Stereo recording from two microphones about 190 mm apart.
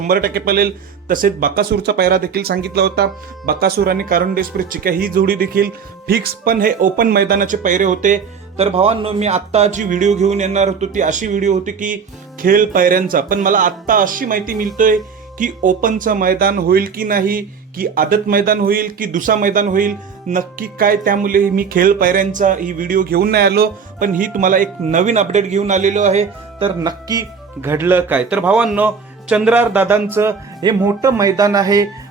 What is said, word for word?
शंभर टक्के पळेल. तसेच बकासूरचा पायरा देखील सांगितला होता. बकासूर आणि कारुंड एक्सप्रेस चिक्या ही जोडी देखील फिक्स, पण हे ओपन मैदानाचे पायरे होते. तर भावांनो, मी आत्ता जी व्हिडिओ घेऊन येणार होतो ती अशी व्हिडिओ होती की खेळ पायऱ्यांचा, पण मला आत्ता अशी माहिती मिळतोय की ओपनचं मैदान होईल की नाही, की आदत मैदान होईल की दुसरा मैदान होईल, नक्की काय, त्यामुळे मी खेळ पायऱ्यांचा ही व्हिडिओ घेऊन नाही आलो, पण ही तुम्हाला एक नवीन अपडेट घेऊन आलेलो आहे. तर नक्की घडलं काय, तर भावांनो, चंद्रार दादांचं हे मोठं मैदान आहे.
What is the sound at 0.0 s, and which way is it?
A man's voice, 50° right (ahead or behind).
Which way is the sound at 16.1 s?
50° right (ahead or behind).